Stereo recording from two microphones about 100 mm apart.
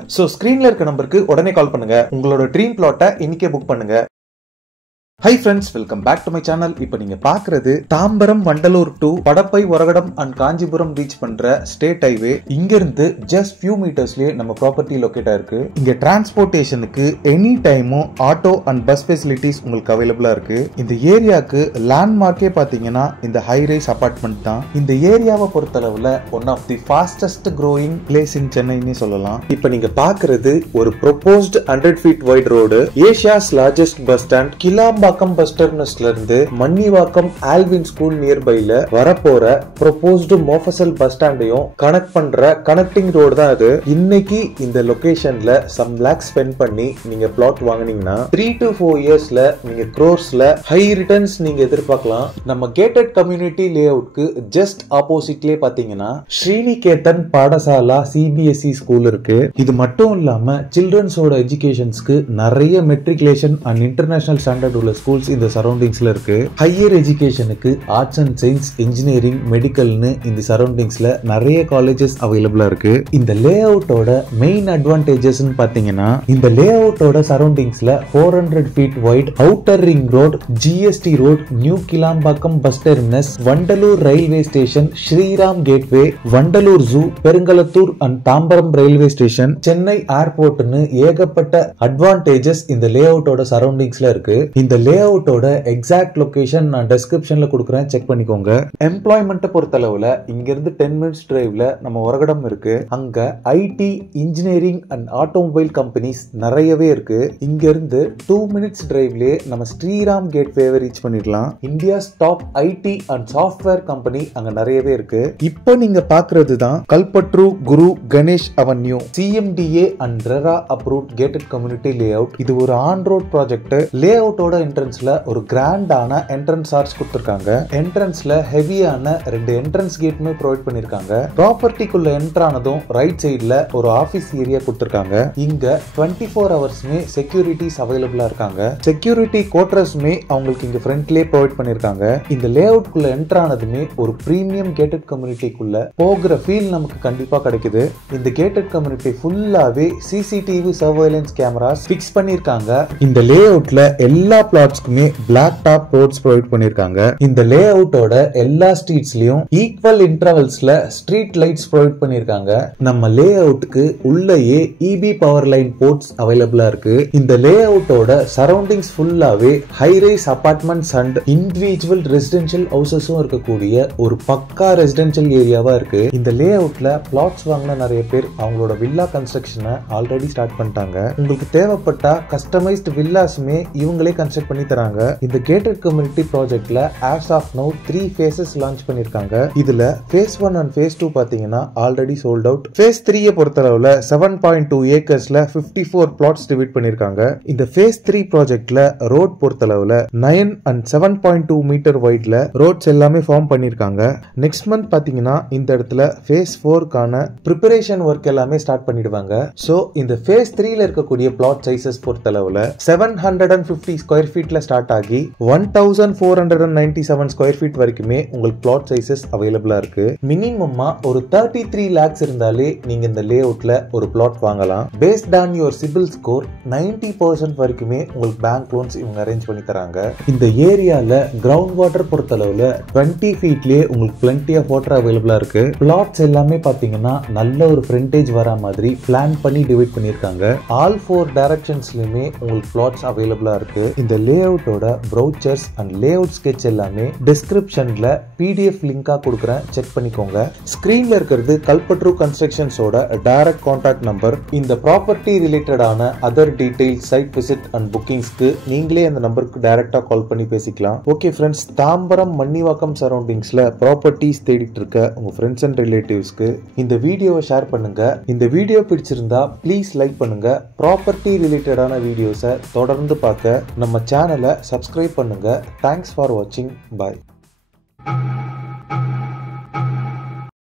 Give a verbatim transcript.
So ஸ்கிரீன்ல இருக்க நம்பருக்கு உடனே கால் பண்ணுங்க. உங்களோட ட்ரீம் பிளாட்டை இன்னைக்கே புக் பண்ணுங்க. Hi friends, welcome back to my channel. இப்போ நீங்க பாக்குறது Tambaram Vandalur to Padappai Oragadam and Kanchipuram reach பண்ற ஸ்டேட் ஹைவே. இங்க இருந்து ஜஸ்ட் ஃபியூ மீட்டர்ஸ்லயே நம்ம ப்ராப்பர்ட்டி லொகேட் ஆயிருக்கு. இங்க டிரான்ஸ்போர்டேஷனுக்கு எனி டைமும் ஆட்டோ அண்ட் பஸ் ஃபெசிலிட்டிஸ் உங்களுக்கு அவைலபிளா இருக்கு. இந்த ஏரியாவுக்கு லேண்ட்மார்க்கே பாத்தீங்கன்னா இந்த ஹை ரைஸ் அபார்ட்மெண்ட் தான். இந்த ஏரியாவை பொறுத்தளவுல one of the fastest growing place இன் சென்னைன்னு சொல்லலாம். இப்போ நீங்க பாக்குறது ஒரு proposed hundred feet white road. Asia's largest bus stand கிலாம்பா bus டெர்மினஸ்ல இருந்து மன்னிவாக்கம் ஆல்வின் ஸ்கூல் நியர்பைல வரப்போற ப்ரொபோஸ்டு மோஃபசல் பஸ் ஸ்டாண்டையும் கனெக்ட் பண்ற கனெக்டிங் ரோடு தான் இது. இன்னைக்கு இந்த லொகேஷன்ல சம் லேக்ஸ் ஸ்பெண்ட் பண்ணி நீங்க பிளாட் வாங்குனீங்கன்னா த்ரீ டு ஃபோர் இயர்ஸ்ல நீங்க க்ரோர்ஸ்ல ஹை ரிட்டர்ன்ஸ் நீங்க எதிர்பார்க்கலாம். நம்ம கேட்டட் கம்யூனிட்டி லே அவுட்க்கு ஜஸ்ட் ஆப்போசிட்லயே பாத்தீங்கன்னா ஸ்ரீநிகேதன் பாடசாலா சிபிஎஸ்இ ஸ்கூல் இருக்கு. இது மட்டும் இல்லாம சில்ட்ரன்ஸோட எஜுகேஷன்ஸ்க்கு நிறைய மெட்ரிகுலேஷன் அண்ட் இன்டர்நேஷனல் ஸ்டாண்டர்ட் உள்ள ஸ்கூல்ஸ் இந்த சரௌண்டிங்ஸ்ல இருக்கு. Higher எஜுகேஷனுக்கு arts and science, engineering, மெடிக்கல்னு இந்த சரௌண்டிங்ஸ்ல நிறைய காலேஜஸ் அவைலபிளா இருக்கு. இந்த லே அவுட்டோட மெயின் அட்வான்டேஜஸ் பாத்தீங்கன்னா இந்த லே அவுட்டோட சரௌண்டிங்ஸ்ல four hundred feet white outer ring road, GST road, new Kilambakkam bus terminus, Vandalur railway station, Sriram gateway, Vandalur zoo, Perungalathur and Tambaram railway station, Chennai ஏர்போர்ட்னு ஏகப்பட்ட அட்வான்டேஜஸ் இந்த லே அவுட்டோட சரௌண்டிங்ஸ்ல இருக்கு. இந்த லே அவுட்டோட எக்ஸாக்ட் லொகேஷன் நான் டிஸ்கிரிப்ஷன்ல கொடுக்குறேன், செக் பண்ணிக்கோங்க. எம்ப்ளாய்மெண்ட் பொறுத்தளவுல இங்க இருந்து டென் மினிட்ஸ் டிரைவ்ல நம்ம ஒரகடம் இருக்கு. அங்க ID, engineering and automobile companies நிறையவே இருக்கு. இங்க இருந்து டூ மினிட்ஸ் டிரைவ்லயே நம்ம ஸ்ரீராம் கேட்வேவை ரீச் பண்ணிடலாம். India's top ID and software company அங்க நிறையவே இருக்கு. இப்போ நீங்க பாக்குறது தான் கல்பட்ரு குரு Ganesh avenue, CMDA and RERA approved gated community lay out. இது ஒரு ஆன் ரோட் ப்ராஜெக்ட். லே அவுட்டோட என்ட்ரன்ஸ்ல ஒரு கிராண்டான என்ட்ரன்ஸ் ஆர்ச் கொடுத்திருக்காங்க. என்ட்ரன்ஸ்ல ஹெவியான ரெண்டு என்ட்ரன்ஸ் கேட்மே ப்ரொவைட் பண்ணிருக்காங்க. ப்ராப்பர்ட்டிக்குள்ள என்டர் ஆனதும் ரைட் சைடுல ஒரு ஆபீஸ் ஏரியா கொடுத்திருக்காங்க. இங்க டுவெண்ட்டி ஃபோர் ஹவர்ஸ்மே செக்யூரிட்டிஸ் அவைலபிளா இருக்காங்க. செக்யூரிட்டி குவார்டர்ஸ்மே அவங்களுக்கு இங்க ஃப்ரண்ட்லயே ப்ரொவைட் பண்ணிருக்காங்க. இந்த லே அவுட்குள்ள என்டர் ஆனதுமே ஒரு பிரீமியம் கேட்டட் கம்யூனிட்டிக்குள்ள போகிற ஃபீல் நமக்கு கண்டிப்பா கிடைக்குது. இந்த கேட்டட் கம்யூனிட்டி ஃபுல்லாவே சிசிடிவி சர்வேலன்ஸ் கேமராஸ் ஃபிக்ஸ் பண்ணிருக்காங்க. இந்த லே அவுட்ல எல்லா பிளாட்ஸ்க்குமே பிளாக் டாப் ரோட்ஸ் ப்ரொவைட் பண்ணிருக்காங்க. இந்த லே அவுட்டோட எல்லா ஸ்ட்ரீட்ஸ்லயும் ஈக்குவல் இன்டர்வல்ஸ்ல ஸ்ட்ரீட் லைட்ஸ் ப்ரொவைட் பண்ணிருக்காங்க. நம்ம லே அவுட்க்கு உள்ளேயே இபி பவர் லைன் போர்ட்ஸ் அவைலபிளா இருக்கு. இந்த லே அவுட்டோட சரௌண்டிங்ஸ் ஃபுல்லாவே high rise apartments and individual residential ஹவுசஸும் இருக்கக்கூடிய ஒரு பக்கா ரெசிடென்ஷியல் ஏரியாவா இருக்கு. இந்த லே அவுட்ல பிளாட்ஸ் வாங்கின நிறைய பேர் அவங்களோட வில்லா கன்ஸ்ட்ரக்ஷனை ஆல்ரெடி ஸ்டார்ட் பண்ணிட்டாங்க. உங்களுக்கு தேவைப்பட்ட கஸ்டமைஸ்டு வில்லாஸ்மே இவங்களே கன்ஸ்ட்ரக்ட் பண்ணி தராங்க. இந்த கேட்டட் கம்யூனிட்டி ப்ராஜெக்ட்ல as of now three phases launch பண்ணிருக்காங்க. இதுல phase one and phase two பாத்தீங்கன்னா already sold out. phase three பொறுத்தளவுல seven point two ஏக்கர்ஸ்ல fifty four plots divide பண்ணிருக்காங்க. இந்த phase த்ரீ ப்ராஜெக்ட்ல ரோட் பொறுத்தளவுல nine and seven point two metre வைட்ல roads எல்லாமே form பண்ணிருக்காங்க. நெக்ஸ்ட் மந்த் பாத்தீங்கன்னா இந்த இடத்துல phase ஃபோர் கான பிரிபரேஷன் வொர்க் எல்லாமே ஸ்டார்ட் பண்ணிடுவாங்க. சோ இந்த phase த்ரீ ல இருக்கக்கூடிய பிளாட் சைஸஸ் பொறுத்தளவுல seven hundred and fifty square ஃபீட்ல start ஆகி one thousand four hundred and ninety seven square feet வரைக்குமே உங்களுக்கு பிளாட் சைஸஸ் அவைலபிளா இருக்கு. மினிமமா ஒரு தேர்ட்டி த்ரீ லேக்ஸ் இருந்தாலே நீங்க இந்த லே அவுட்ல ஒரு பிளாட் வாங்கலாம். Based on your CIBIL score ninety percent வரைக்குமே உங்களுக்கு பேங்க் லோன்ஸ் இவங்க அரேஞ்ச் பண்ணி தராங்க. இந்த ஏரியால கிரவுண்ட் வாட்டர் பொறுத்தளவுல டுவெண்ட்டி ஃபீட்லயே உங்களுக்கு பிளென்டி ஆஃப் வாட்டர் அவைலபிளா இருக்கு. பிளாட்ஸ் எல்லாமே பாத்தீங்கன்னா நல்ல ஒரு ஃப்ரண்டேஜ் வர மாதிரி பிளான் பண்ணி டிவைட் பண்ணிருக்காங்க. ஆல் ஃபோர் டைரக்ஷன்ஸ்லயுமே உங்களுக்கு பிளாட்ஸ் அவைலபிளா இருக்கு. இந்த லே அவுட்டோட brochures and lay out sketch எல்லாமே டிஸ்கிரிப்ஷன்ல பிடிஎஃப் லிங்கா கொடுக்குறேன், செக் பண்ணிக்கோங்க. ஸ்கிரீன்ல இருக்கிறது கல்பட்ரு கன்ஸ்ட்ரக்ஷன்ஸோட டைரக்ட் கான்டாக்ட் நம்பர். இந்த ப்ராப்பர்ட்டி ரிலேட்டடான other details, side visit and புக்கிங்ஸ்க்கு நீங்களே அந்த நம்பருக்கு டைரக்டா கால் பண்ணி பேசிக்கலாம். Okay friends, Tambaram Mannivakkam சரௌண்டிங்ஸ்ல properties தேடிட்டு இருக்க உங்க ஃப்ரெண்ட்ஸ் அண்ட் ரிலேட்டிவ்ஸ்க்கு இந்த வீடியோவை ஷேர் பண்ணுங்க. இந்த வீடியோ பிடிச்சிருந்தா ப்ளீஸ் லைக் பண்ணுங்க. ப்ராப்பர்ட்டி ரிலேட்டடான வீடியோஸை தொடர்ந்து பார்க்க நம்ம சேனலை சப்ஸ்கிரைப் பண்ணுங்க. தேங்க்ஸ் ஃபார் வாட்சிங். பாய்.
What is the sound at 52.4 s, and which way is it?
Speech, 50° right (ahead or behind).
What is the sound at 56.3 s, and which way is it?
Speech, 35° right (ahead or behind).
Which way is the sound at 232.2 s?
25° right (ahead or behind).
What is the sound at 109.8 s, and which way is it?
Speech, 25° right (ahead or behind).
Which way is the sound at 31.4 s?
25° right (ahead or behind).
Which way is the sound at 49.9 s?
40° right (ahead or behind).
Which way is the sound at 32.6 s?
40° right (ahead or behind).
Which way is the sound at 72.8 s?
30° right (ahead or behind).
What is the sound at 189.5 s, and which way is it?
Speech, 40° right (ahead or behind).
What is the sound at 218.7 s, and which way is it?
Speech, 30° right (ahead or behind).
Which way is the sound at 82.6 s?
5° right (ahead or behind).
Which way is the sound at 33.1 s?
25° right (ahead or behind).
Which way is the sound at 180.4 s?
30° right (ahead or behind).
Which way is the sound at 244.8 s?
25° right (ahead or behind).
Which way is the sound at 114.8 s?
30° right (ahead or behind).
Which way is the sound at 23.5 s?
40° right (ahead or behind).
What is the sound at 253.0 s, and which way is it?
Speech, 45° right (ahead or behind).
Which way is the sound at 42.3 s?
30° right (ahead or behind).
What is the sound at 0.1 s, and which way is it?
Speech, 40° right (ahead or behind).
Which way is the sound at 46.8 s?
35° right (ahead or behind).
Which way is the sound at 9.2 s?
45° right (ahead or behind).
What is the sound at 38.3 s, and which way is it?
Speech, 35° right (ahead or behind).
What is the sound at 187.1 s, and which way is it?
Speech, 25° right (ahead or behind).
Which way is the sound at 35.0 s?
35° right (ahead or behind).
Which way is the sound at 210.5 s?
30° right (ahead or behind).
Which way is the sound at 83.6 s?
15° right (ahead or behind).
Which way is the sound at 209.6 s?
35° right (ahead or behind).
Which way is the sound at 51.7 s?
Centre (ahead or behind).